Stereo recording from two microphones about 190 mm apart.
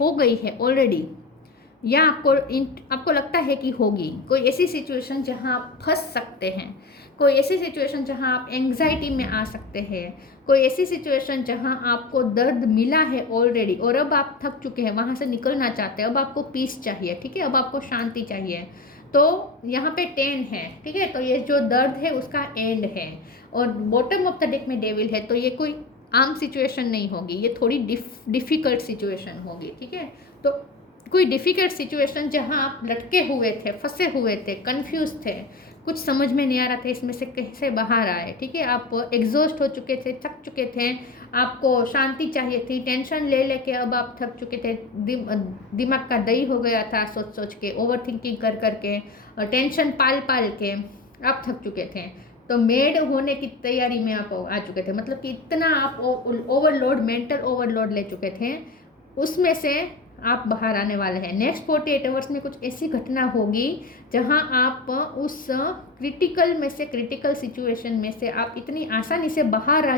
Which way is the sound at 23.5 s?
50° left (ahead or behind).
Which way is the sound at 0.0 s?
55° left (ahead or behind).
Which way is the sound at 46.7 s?
50° left (ahead or behind).